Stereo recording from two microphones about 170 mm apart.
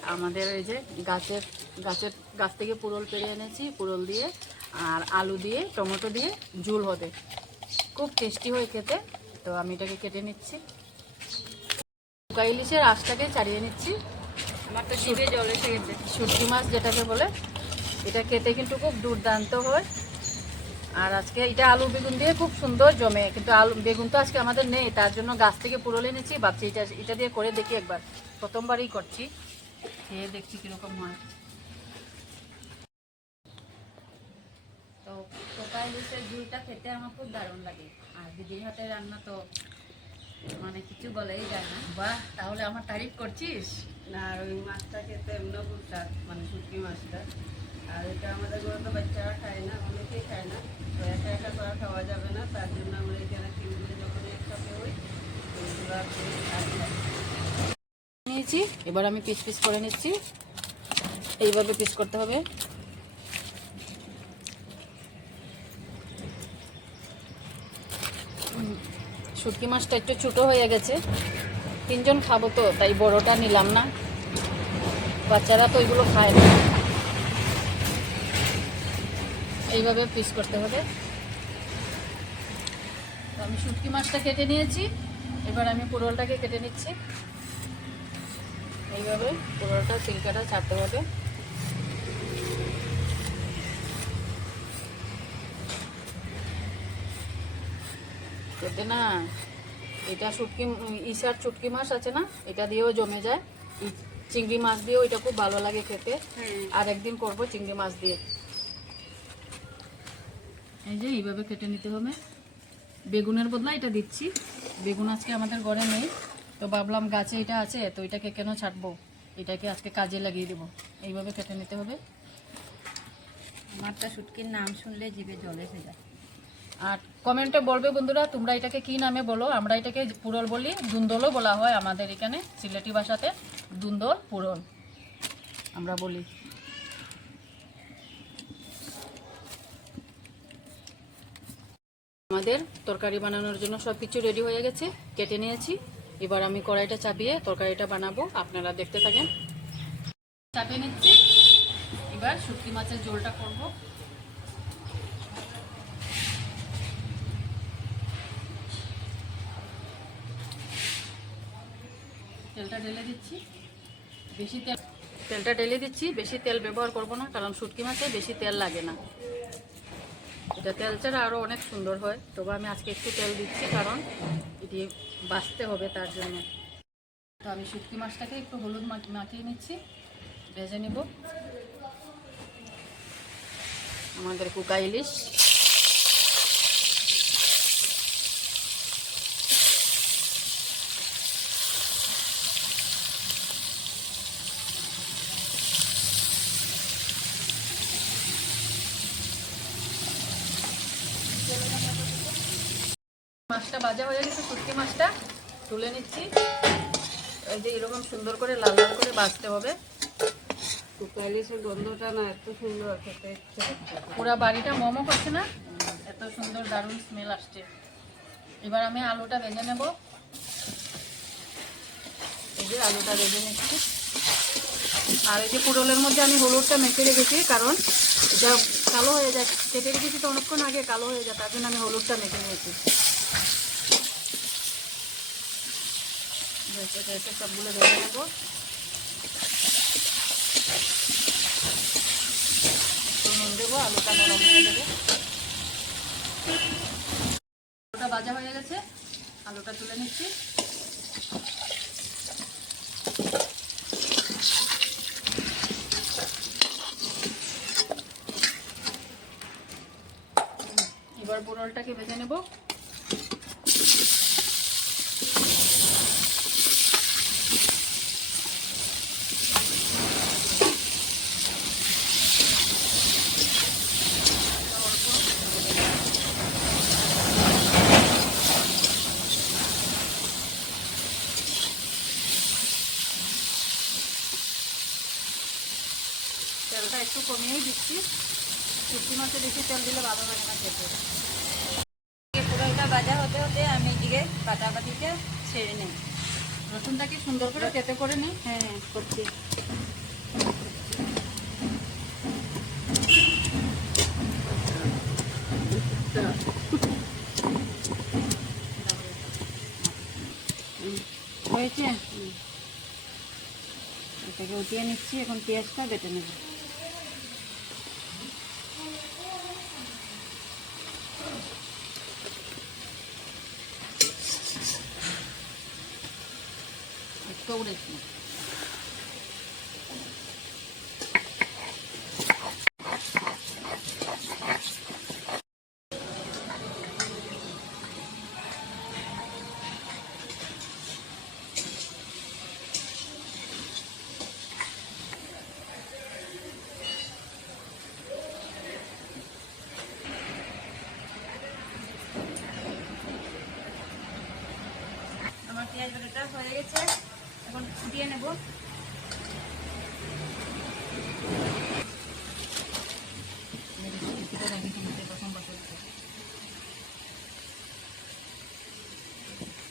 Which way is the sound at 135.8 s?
20° right (ahead or behind).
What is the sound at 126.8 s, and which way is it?
Speech, 20° right (ahead or behind).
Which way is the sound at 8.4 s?
20° right (ahead or behind).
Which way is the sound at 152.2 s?
5° right (ahead or behind).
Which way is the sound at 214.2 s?
5° right (ahead or behind).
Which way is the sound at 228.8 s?
10° right (ahead or behind).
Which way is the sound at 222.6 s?
5° right (ahead or behind).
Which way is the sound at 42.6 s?
5° right (ahead or behind).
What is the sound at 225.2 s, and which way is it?
Speech, centre (ahead or behind).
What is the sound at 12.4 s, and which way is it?
A woman's voice, 25° right (ahead or behind).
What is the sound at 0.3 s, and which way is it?
A woman's voice, 10° right (ahead or behind).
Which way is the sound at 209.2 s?
5° right (ahead or behind).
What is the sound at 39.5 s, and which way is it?
A woman's voice, 5° right (ahead or behind).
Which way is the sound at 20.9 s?
15° right (ahead or behind).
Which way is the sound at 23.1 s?
20° right (ahead or behind).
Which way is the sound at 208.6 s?
5° left (ahead or behind).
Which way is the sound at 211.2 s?
30° right (ahead or behind).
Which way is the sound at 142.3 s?
30° left (ahead or behind).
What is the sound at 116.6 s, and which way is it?
Speech, 15° right (ahead or behind).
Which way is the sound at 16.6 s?
20° right (ahead or behind).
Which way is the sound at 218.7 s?
Centre (ahead or behind).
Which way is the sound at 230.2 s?
10° right (ahead or behind).